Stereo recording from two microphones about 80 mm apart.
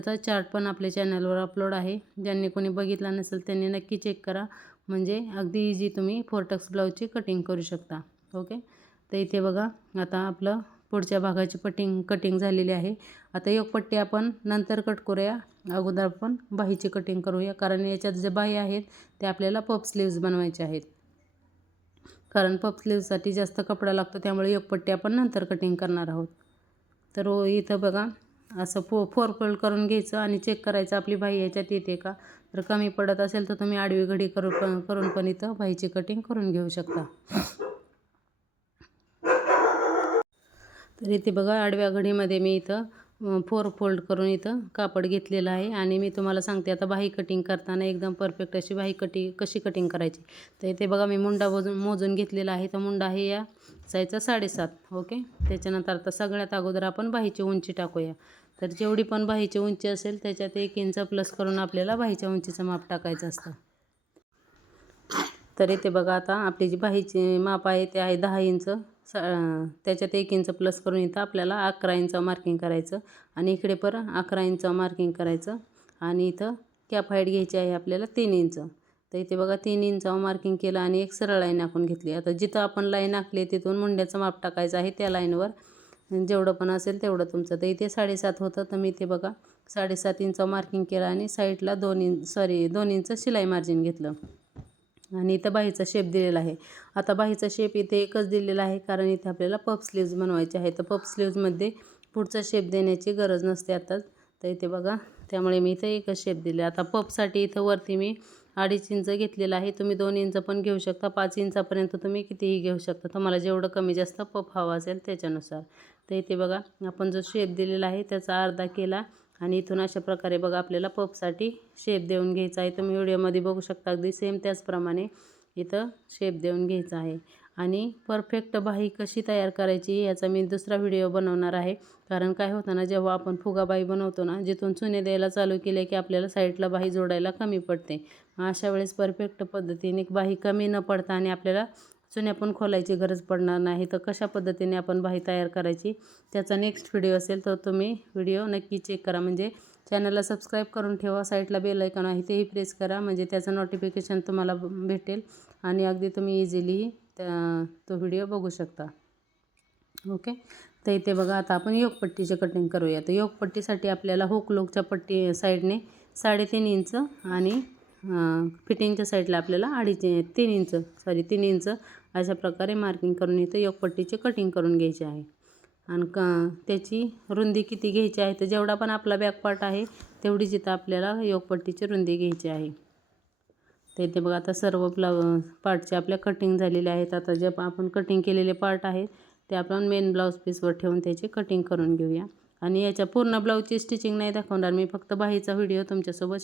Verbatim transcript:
त्याचा चार्ट पण आपल्या चॅनलवर अपलोड आहे, ज्यांनी कोणी बघितला नसेल त्यांनी नक्की चेक करा, म्हणजे अगदी इझी तुम्ही फोर टक्स ब्लाऊजची कटिंग करू शकता. ओके, तर इथे बघा आता आपलं पुढच्या भागाची पटिंग कटिंग झालेली आहे. आता एक पट्टी आपण नंतर कट करूया, अगोदर आपण बाहीची कटिंग करूया, कारण याच्यात जे बाही आहेत ते आपल्याला पफ स्लीव्ज बनवायचे आहेत. कारण पफ स्लीव्जसाठी जास्त कपडा लागतो, त्यामुळे एक पट्टी आपण नंतर कटिंग करणार आहोत. तर इथं बघा असं फो फोर फोल्ड करून घ्यायचं आणि चेक करायचं आपली बाही याच्यात येते का. तर कमी पडत असेल तर तुम्ही आडवी घडी करून पण करून पण इथं बाहीची कटिंग करून घेऊ शकता. तर इथे बघा आडव्या घडीमध्ये मी इथं फोर फोल्ड करून इथं कापड घेतलेलं आहे आणि मी तुम्हाला सांगते आता बाही कटिंग करताना एकदम परफेक्ट अशी बाही कटिंग कशी कटिंग करायची. तर इथे बघा मी मुंडा मोजून मोजून घेतलेला आहे. तर मुंडा आहे या साईजचा साडेसात. ओके, त्याच्यानंतर आता सगळ्यात अगोदर आपण बाहीची उंची टाकूया. तर जेवढी पण बाहीची उंची असेल त्याच्यात एक इंच प्लस करून आपल्याला बाहीच्या उंचीचं माप टाकायचं असतं. तर इथे बघा आता आपली जी बाहीची माप आहे ते आहे दहा इंच, त्याच्यात एक इंच प्लस करून इथं आपल्याला अकरा इंच मार्किंग करायचं आणि इकडे पर अकरा इंच मार्किंग करायचं आणि इथं कॅप हाईट घ्यायची आहे आपल्याला तीन इंच. तर इथे बघा तीन इंच मार्किंग केलं आणि एक सरळ लाईन आखून घेतली. आता जिथं आपण लाईन आखली तिथून मुंड्याचं माप टाकायचं आहे त्या लाईनवर, जेवढं पण असेल तेवढं तुमचं. तर इथे साडेसात होतं, तर मी इथे बघा साडेसात इंच मार्किंग केलं आणि साईडला दोन इंच सॉरी दोन इंच शिलाई मार्जिन घेतलं आणि इथं बाहीचा शेप दिलेला आहे. आता बाहीचा शेप इथे एकच दिलेला आहे, कारण इथे आपल्याला पफ स्लीव्ज बनवायचे आहे. तर पफ स्लीव्जमध्ये पुढचा शेप देण्याची गरज नसते आताच. तर इथे बघा त्यामुळे मी इथं एकच शेप दिले. आता पफसाठी इथं वरती मी अडीच इंच घेतलेला आहे. तुम्ही दोन इंच पण घेऊ शकता, पाच इंचापर्यंत तुम्ही कितीही घेऊ शकता, तुम्हाला जेवढं कमी जास्त पफ हवा असेल त्याच्यानुसार. तर इथे बघा आपण जो शेप दिलेला आहे त्याचा अर्धा केला आणि इथून अशा प्रकारे बघा आपल्याला पफसाठी शेप देऊन घ्यायचा आहे. तुम्ही व्हिडिओमध्ये बघू शकता अगदी सेम त्याचप्रमाणे इथं शेप देऊन घ्यायचा आहे. आणि परफेक्ट बाही कशी तयार करायची याचा मी दुसरा व्हिडिओ बनवणार आहे. कारण काय होतं ना, जेव्हा आपण फुगा बाही बनवतो ना, जिथून चुने द्यायला चालू केले की आपल्याला साईडला बाही जोडायला कमी पडते. अशा वेळेस परफेक्ट पद्धतीने बाही कमी न पडता आणि आपल्याला चुन्या पण खोलायची गरज पडणार नाही. तर कशा पद्धतीने आपण बाही तयार करायची त्याचा नेक्स्ट व्हिडिओ असेल, तर तुम्ही व्हिडिओ नक्की चेक करा. म्हणजे चॅनलला सबस्क्राईब करून ठेवा, साईडला बेल आयकॉन आहे तेही प्रेस करा, म्हणजे त्याचं नोटिफिकेशन तुम्हाला भेटेल आणि अगदी तुम्ही इझिली त्या तो व्हिडिओ बघू शकता. ओके, तर इथे बघा आता आपण योग पट्टीचे कटिंग करूया. तर योग पट्टीसाठी आपल्याला हुक लोकच्या पट्टी साईडने साडेतीन इंच आणि फिटिंगच्या साईडला आपल्याला अडीच तीन इंच सॉरी तीन इंच अशा प्रकारे मार्किंग करून इथं योग पट्टीचे कटिंग करून घ्यायचे आहे. आणि क त्याची रुंदी किती घ्यायची आहे, तर जेवढा पण आपला बॅक पार्ट आहे तेवढीच इथं आपल्याला योग पट्टीची रुंदी घ्यायची आहे. तर इथे बघा आता सर्व ब्लाउ पार्टचे आपल्या कटिंग झालेले आहेत. आता जे आपण कटिंग केलेले पार्ट आहेत ते आपण मेन ब्लाऊज पीसवर ठेवून त्याची कटिंग करून घेऊया. आणि याच्या पूर्ण ब्लाऊजची स्टिचिंग नाही दाखवणार मी, फक्त बाहीचा व्हिडिओ तुमच्यासोबत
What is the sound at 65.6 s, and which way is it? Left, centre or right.
A woman's voice, right.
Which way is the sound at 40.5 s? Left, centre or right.
Right.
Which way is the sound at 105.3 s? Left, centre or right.
Centre.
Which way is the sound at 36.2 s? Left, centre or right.
Right.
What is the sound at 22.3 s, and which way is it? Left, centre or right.
A woman's voice, right.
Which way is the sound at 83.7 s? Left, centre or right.
Centre.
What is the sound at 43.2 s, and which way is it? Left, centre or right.
Speech, centre.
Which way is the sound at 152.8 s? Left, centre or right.
Right.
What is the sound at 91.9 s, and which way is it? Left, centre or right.
Speech, right.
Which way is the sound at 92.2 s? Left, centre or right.
Right.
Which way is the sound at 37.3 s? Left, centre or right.
Right.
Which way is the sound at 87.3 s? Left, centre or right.
Right.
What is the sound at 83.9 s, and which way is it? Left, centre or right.
A woman's voice, right.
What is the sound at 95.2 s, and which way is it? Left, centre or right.
A woman's voice, right.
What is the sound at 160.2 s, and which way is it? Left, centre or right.
A woman's voice, right.